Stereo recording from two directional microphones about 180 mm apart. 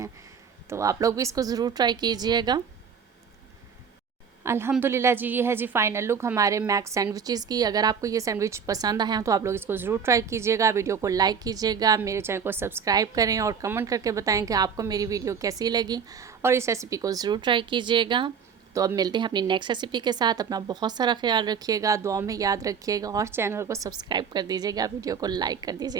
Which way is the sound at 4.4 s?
15° right (ahead or behind).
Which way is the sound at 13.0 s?
20° right (ahead or behind).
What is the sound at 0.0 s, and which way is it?
A woman's voice, 15° right (ahead or behind).